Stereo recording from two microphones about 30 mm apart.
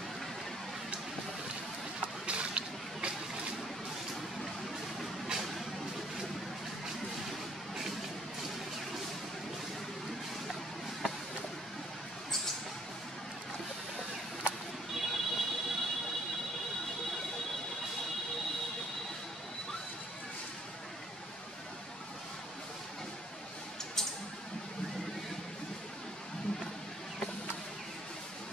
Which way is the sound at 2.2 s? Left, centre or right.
Right.